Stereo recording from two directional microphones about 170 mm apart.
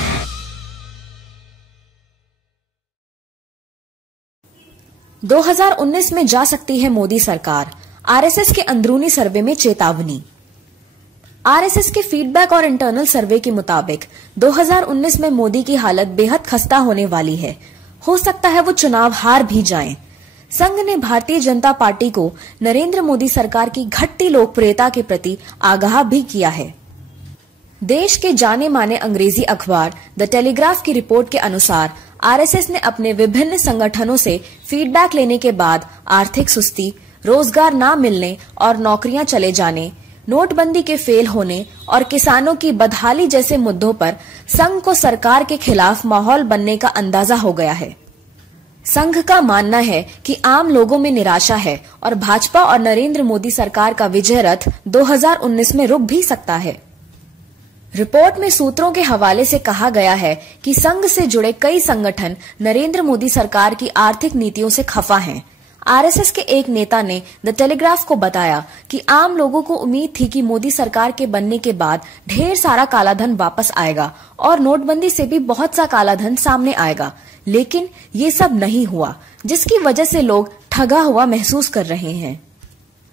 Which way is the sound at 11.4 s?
15° right (ahead or behind).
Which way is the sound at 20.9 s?
15° right (ahead or behind).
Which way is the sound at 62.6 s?
10° right (ahead or behind).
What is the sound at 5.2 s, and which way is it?
A woman's voice, 15° right (ahead or behind).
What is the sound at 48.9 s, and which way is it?
A woman's voice, 10° right (ahead or behind).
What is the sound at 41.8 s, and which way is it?
A woman's voice, 10° right (ahead or behind).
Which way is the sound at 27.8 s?
10° right (ahead or behind).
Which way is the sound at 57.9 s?
10° right (ahead or behind).